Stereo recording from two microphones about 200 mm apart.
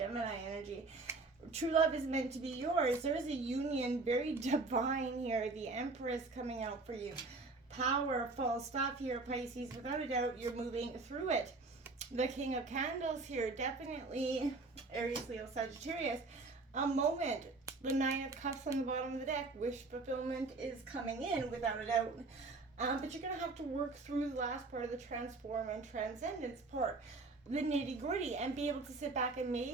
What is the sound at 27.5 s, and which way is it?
A woman's voice, 35° right (ahead or behind).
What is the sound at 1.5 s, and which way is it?
A woman's voice, 35° right (ahead or behind).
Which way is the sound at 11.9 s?
35° right (ahead or behind).